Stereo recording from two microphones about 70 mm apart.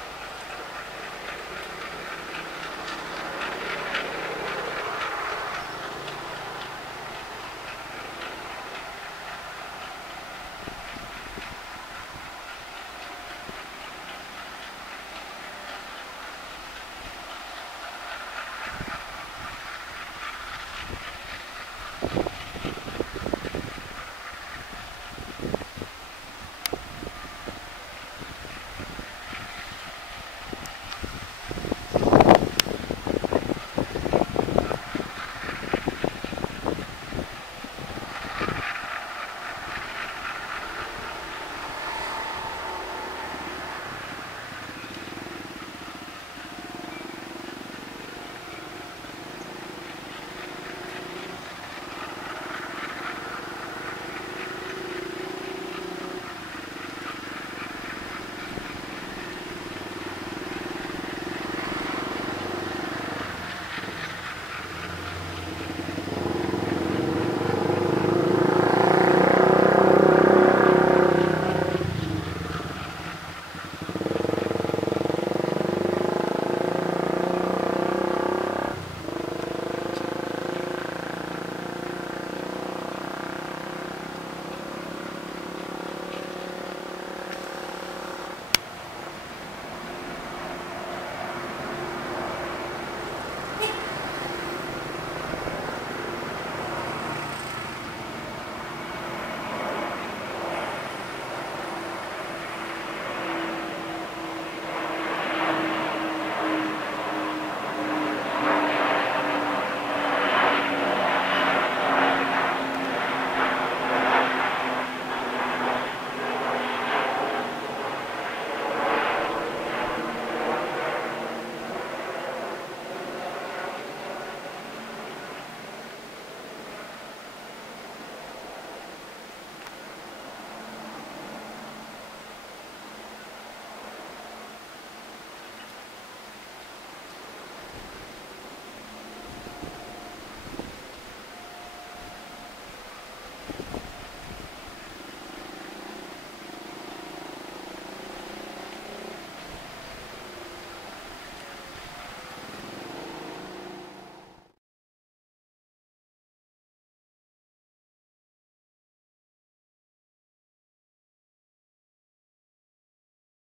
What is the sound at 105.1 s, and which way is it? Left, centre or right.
Vehicle, centre.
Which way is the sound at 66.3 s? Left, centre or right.
Right.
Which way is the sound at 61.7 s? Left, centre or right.
Right.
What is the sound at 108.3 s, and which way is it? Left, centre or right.
Vehicle, centre.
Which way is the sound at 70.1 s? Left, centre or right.
Right.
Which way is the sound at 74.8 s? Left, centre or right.
Right.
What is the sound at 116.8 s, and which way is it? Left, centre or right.
Vehicle, centre.